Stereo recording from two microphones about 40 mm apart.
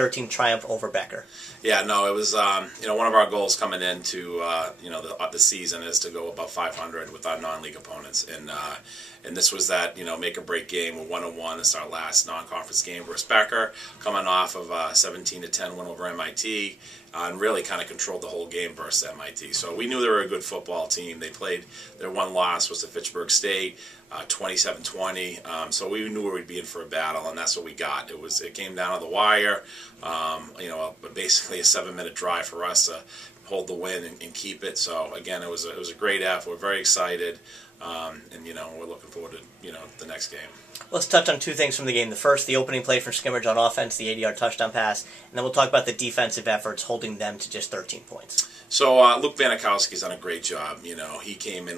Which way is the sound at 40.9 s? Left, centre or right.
Left.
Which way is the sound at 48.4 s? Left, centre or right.
Centre.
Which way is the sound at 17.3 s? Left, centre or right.
Centre.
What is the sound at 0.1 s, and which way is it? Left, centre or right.
Speech, left.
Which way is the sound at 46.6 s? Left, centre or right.
Left.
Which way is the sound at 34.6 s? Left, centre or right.
Centre.